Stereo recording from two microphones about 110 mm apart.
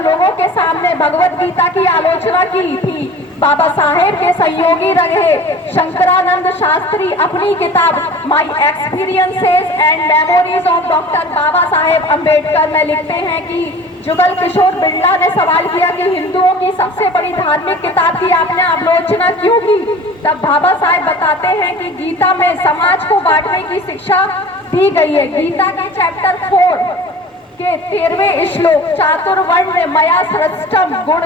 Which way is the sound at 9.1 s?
20° left (ahead or behind).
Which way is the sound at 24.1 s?
35° left (ahead or behind).